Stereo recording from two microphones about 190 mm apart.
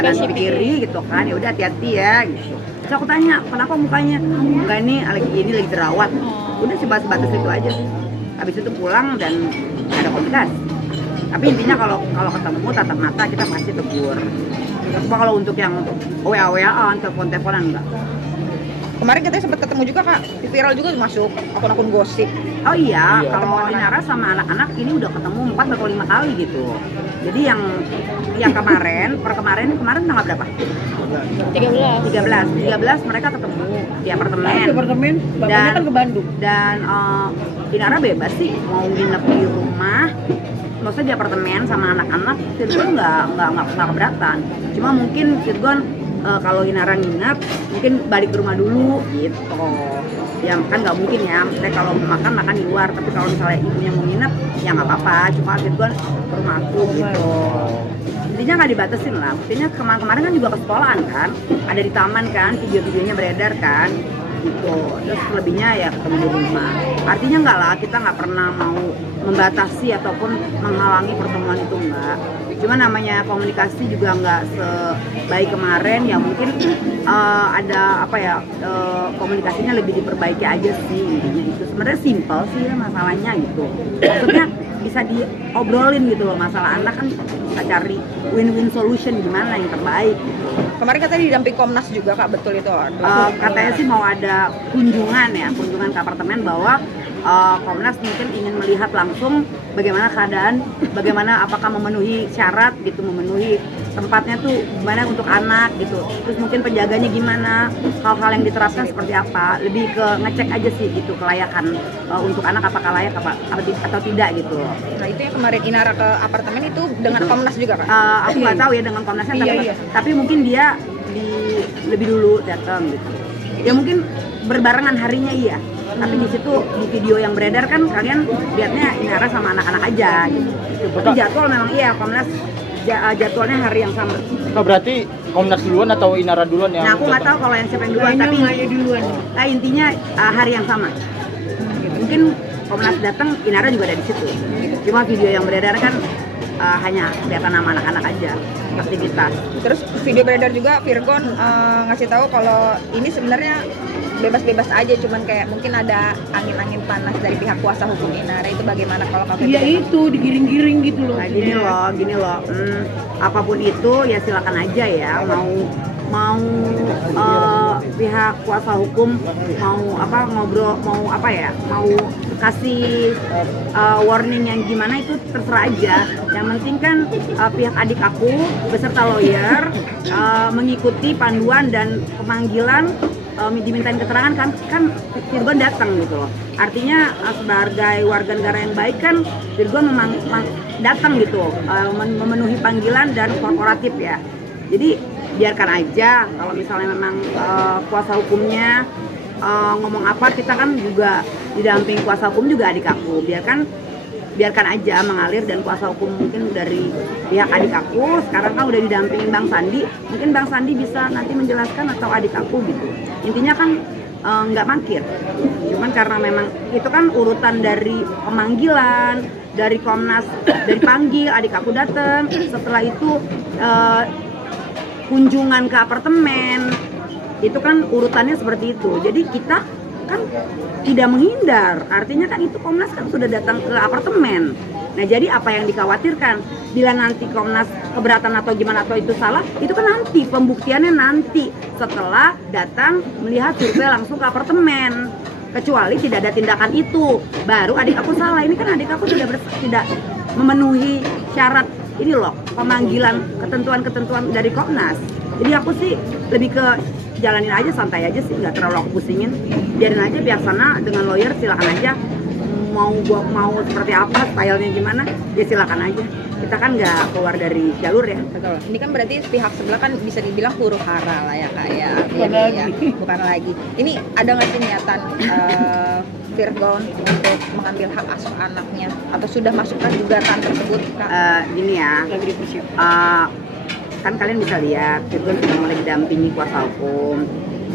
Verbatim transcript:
jangan dipikiri gitu kan, ya udah hati-hati ya gitu. Terus aku tanya, kenapa mukanya? Enggak nih, lagi ini lagi terawat. Udah sebatas-batas itu aja. Habis itu pulang dan ada komunikasi. Tapi intinya kalau kalau ketemu tatap mata kita pasti tegur. Tapi kalau untuk yang W A W A-an, telepon-teleponan enggak. Kemarin katanya sempat ketemu juga Kak, viral juga masuk akun-akun gosip. Oh iya, iya. Kalau Inara sama anak-anak ini udah ketemu empat atau lima kali gitu. Jadi yang yang kemarin, per kemarin, kemarin tanggal berapa? tiga belas. tiga belas. tiga belas mereka ketemu di apartemen. Di apartemen, bapaknya kan ke Bandung. Dan uh, Inara bebas sih mau nginep di rumah, maksudnya di apartemen sama anak-anak, Virgon nggak nggak nggak keberatan. Cuma mungkin Virgon uh, kalau Inara nginep, mungkin balik ke rumah dulu gitu. Ya kan nggak mungkin ya, misalnya kalau makan makan di luar, tapi kalau misalnya ibunya mau nginep ya nggak apa-apa, cuma Virgon ke rumah aku gitu. Intinya nggak dibatasin lah, intinya kemarin-kemarin kan juga ke sekolahan kan, ada di taman kan, video-videonya beredar kan gitu. Terus lebihnya ya ketemu di rumah. Artinya nggak lah, kita nggak pernah mau membatasi ataupun menghalangi pertemuan itu, enggak. Cuma namanya komunikasi juga nggak sebaik kemarin ya, mungkin uh, ada apa ya, uh, komunikasinya lebih diperbaiki aja sih intinya itu. Sebenarnya simpel sih ya masalahnya gitu, maksudnya bisa diobrolin gitu loh, masalah anak kan bisa cari win-win solution gimana yang terbaik gitu. Kemarin katanya didamping Komnas juga Kak, betul itu? Uh, katanya sih mau ada kunjungan ya, kunjungan ke apartemen bahwa uh, Komnas mungkin ingin melihat langsung bagaimana keadaan, bagaimana apakah memenuhi syarat gitu, memenuhi tempatnya tuh gimana untuk anak gitu, terus mungkin penjaganya gimana, hal-hal yang diterapkan seperti apa, lebih ke ngecek aja sih gitu kelayakan uh, untuk anak apakah layak apa atau tidak gitu. Nah itu yang kemarin Inara ke apartemen itu dengan itu, Komnas juga Kak? Uh, aku nggak tahu ya dengan Komnasnya, iya, tapi, iya. tapi mungkin dia di lebih dulu datang gitu. Ya mungkin berbarengan harinya iya. Tapi di situ di video yang beredar kan kalian lihatnya Inara sama anak-anak aja gitu. Tapi jadwal memang iya Komnas jadwalnya hari yang sama. Nah, berarti Komnas duluan atau Inara duluan yang? Nah aku nggak tahu kalau yang siapa yang duluan, nah, tapi duluan. Nah, intinya uh, hari yang sama. Gitu. Mungkin Komnas datang, Inara juga ada di situ. Gitu. Cuma video yang beredar kan uh, hanya kelihatan nama anak-anak aja aktivitas. Terus video beredar juga Virgon uh, ngasih tahu kalau ini sebenarnya bebas-bebas aja, cuman kayak mungkin ada angin-angin panas dari pihak kuasa hukum Inara. Itu bagaimana kalau Kak Virgon? Ya itu digiring-giring gitu loh. Nah gini loh, gini loh. Hmm, apapun itu ya silakan aja ya. Mau mau uh, pihak kuasa hukum mau apa ngobrol mau apa ya mau kasih uh, warning yang gimana itu terserah aja. Yang penting kan uh, pihak adik aku beserta lawyer uh, mengikuti panduan dan pemanggilan, uh, dimintain keterangan kan kan Virgon datang gitu loh. Artinya uh, sebagai warga negara yang baik kan Virgon memang datang gitu uh, memenuhi panggilan dan korporatif ya. Jadi biarkan aja kalau misalnya memang uh, kuasa hukumnya uh, ngomong apa, kita kan juga didampingi kuasa hukum juga adik aku, biarkan biarkan aja mengalir. Dan kuasa hukum mungkin dari pihak adik aku sekarang kan udah didampingi Bang Sandi, mungkin Bang Sandi bisa nanti menjelaskan atau adik aku gitu. Intinya kan nggak uh, mangkir, cuman karena memang itu kan urutan dari pemanggilan dari Komnas, dari panggil adik aku datang, setelah itu uh, kunjungan ke apartemen, itu kan urutannya seperti itu. Jadi kita kan tidak menghindar, artinya kan itu Komnas kan sudah datang ke apartemen. Nah jadi apa yang dikhawatirkan, bila nanti Komnas keberatan atau gimana atau itu salah, itu kan nanti pembuktiannya nanti setelah datang melihat survei langsung ke apartemen. Kecuali tidak ada tindakan itu, baru adik aku salah. Ini kan adik aku sudah bers- tidak memenuhi syarat ini loh, pemanggilan ketentuan-ketentuan dari Komnas. Jadi aku sih lebih ke jalanin aja, santai aja sih, nggak terlalu aku pusingin. Biarin aja pihak sana dengan lawyer, silakan aja mau gua mau seperti apa, stylenya gimana, ya silakan aja. Kita kan nggak keluar dari jalur ya. Betul. Ini kan berarti pihak sebelah kan bisa dibilang huru hara lah ya Kak ya. Bukan ya, lagi. Ya. Bukan lagi. Ini ada nggak sih niatan uh, Virgon untuk mengambil hak asuh anaknya atau sudah masukkan gugatan tersebut Kak? Uh, gini ya. Lagi dipersiapkan. Uh, kan kalian bisa lihat Virgon sudah mulai didampingi kuasa hukum.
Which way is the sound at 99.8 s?
10° left (ahead or behind).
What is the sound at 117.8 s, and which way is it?
Speech, 10° left (ahead or behind).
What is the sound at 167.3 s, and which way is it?
Speech, 10° left (ahead or behind).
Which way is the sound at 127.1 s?
10° left (ahead or behind).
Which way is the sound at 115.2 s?
65° right (ahead or behind).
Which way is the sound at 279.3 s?
60° right (ahead or behind).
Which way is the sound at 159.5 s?
10° right (ahead or behind).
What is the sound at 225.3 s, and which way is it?
A woman's voice, 15° left (ahead or behind).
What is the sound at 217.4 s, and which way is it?
A woman's voice, 10° left (ahead or behind).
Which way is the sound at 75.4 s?
10° left (ahead or behind).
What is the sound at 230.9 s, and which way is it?
A woman's voice, 10° left (ahead or behind).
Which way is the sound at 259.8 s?
15° left (ahead or behind).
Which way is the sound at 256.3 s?
10° left (ahead or behind).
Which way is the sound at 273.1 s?
65° right (ahead or behind).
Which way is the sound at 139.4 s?
15° left (ahead or behind).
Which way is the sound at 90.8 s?
65° right (ahead or behind).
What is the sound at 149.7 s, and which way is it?
Speech, 65° right (ahead or behind).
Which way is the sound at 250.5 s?
10° left (ahead or behind).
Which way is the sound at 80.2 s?
10° left (ahead or behind).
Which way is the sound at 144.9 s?
10° left (ahead or behind).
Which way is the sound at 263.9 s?
10° left (ahead or behind).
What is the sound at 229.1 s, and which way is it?
A woman's voice, 10° left (ahead or behind).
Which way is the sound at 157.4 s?
65° right (ahead or behind).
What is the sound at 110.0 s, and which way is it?
Speech, 10° left (ahead or behind).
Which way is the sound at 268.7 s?
65° right (ahead or behind).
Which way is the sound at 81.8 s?
10° left (ahead or behind).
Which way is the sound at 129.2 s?
10° left (ahead or behind).